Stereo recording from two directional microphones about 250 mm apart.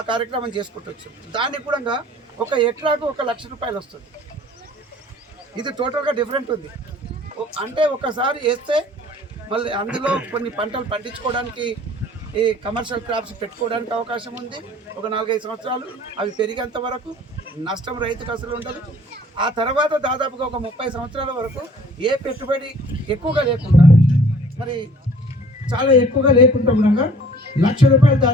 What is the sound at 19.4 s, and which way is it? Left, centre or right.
A man's voice, centre.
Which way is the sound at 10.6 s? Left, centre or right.
Right.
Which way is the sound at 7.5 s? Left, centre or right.
Centre.